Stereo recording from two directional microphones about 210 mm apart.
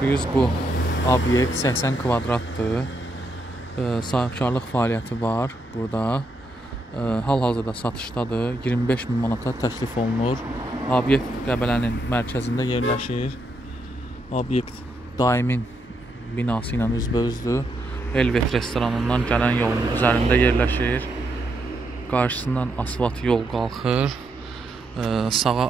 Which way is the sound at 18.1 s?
5° left (ahead or behind).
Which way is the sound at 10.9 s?
5° left (ahead or behind).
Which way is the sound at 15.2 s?
10° left (ahead or behind).